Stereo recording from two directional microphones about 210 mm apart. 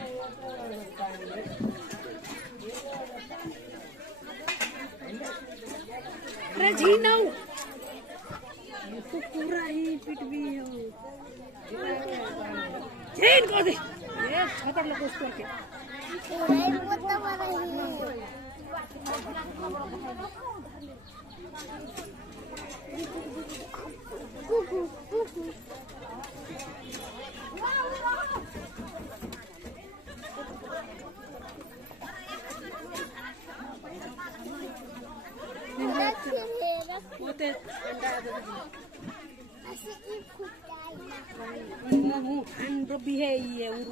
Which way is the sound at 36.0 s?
15° right (ahead or behind).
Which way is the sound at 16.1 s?
10° right (ahead or behind).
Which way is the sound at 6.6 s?
35° right (ahead or behind).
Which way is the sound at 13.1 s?
45° right (ahead or behind).